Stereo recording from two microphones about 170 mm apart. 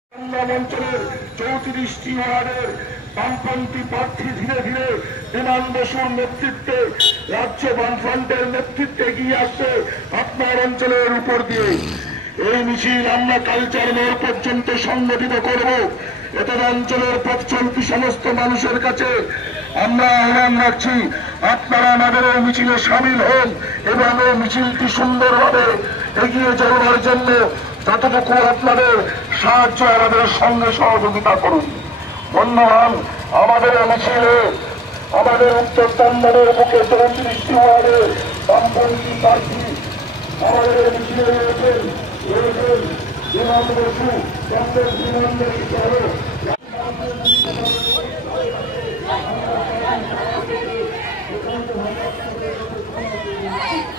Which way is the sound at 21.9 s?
20° right (ahead or behind).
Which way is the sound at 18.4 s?
25° right (ahead or behind).